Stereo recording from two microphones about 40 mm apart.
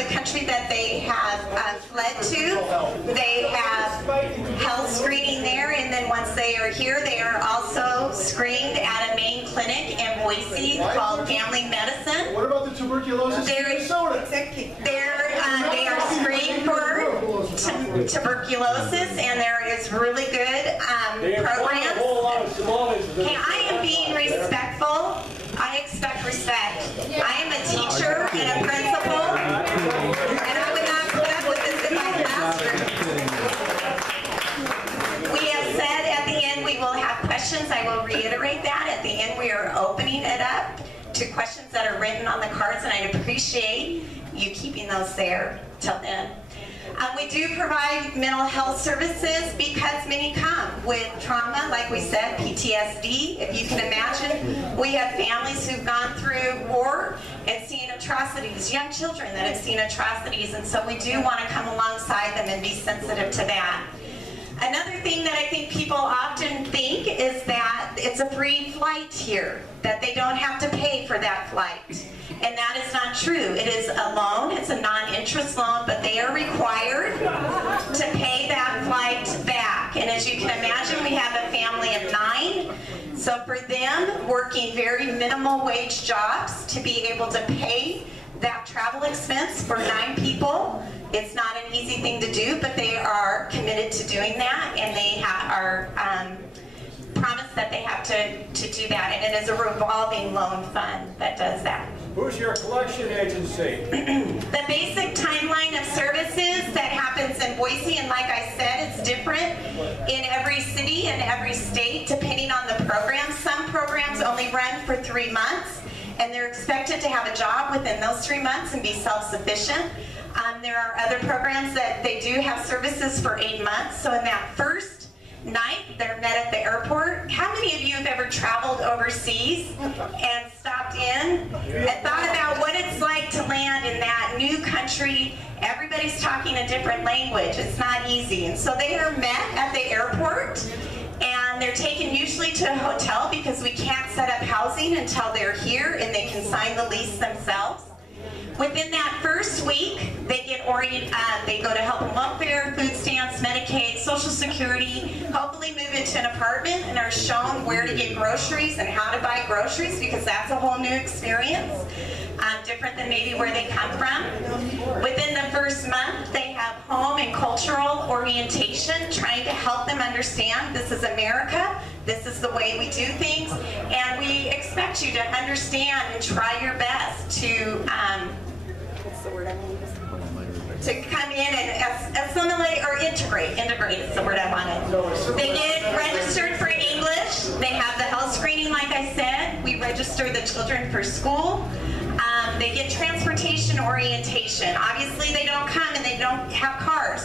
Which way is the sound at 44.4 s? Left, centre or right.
Centre.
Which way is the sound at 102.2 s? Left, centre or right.
Centre.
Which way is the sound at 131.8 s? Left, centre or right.
Centre.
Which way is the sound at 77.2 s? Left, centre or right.
Centre.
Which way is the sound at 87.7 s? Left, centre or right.
Centre.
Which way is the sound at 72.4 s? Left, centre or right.
Centre.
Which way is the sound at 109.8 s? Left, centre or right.
Centre.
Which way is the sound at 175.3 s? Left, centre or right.
Centre.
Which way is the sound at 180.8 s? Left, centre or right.
Centre.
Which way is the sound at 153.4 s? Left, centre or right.
Centre.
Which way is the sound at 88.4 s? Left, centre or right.
Centre.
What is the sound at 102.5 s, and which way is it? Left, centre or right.
Speech, centre.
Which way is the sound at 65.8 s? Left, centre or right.
Centre.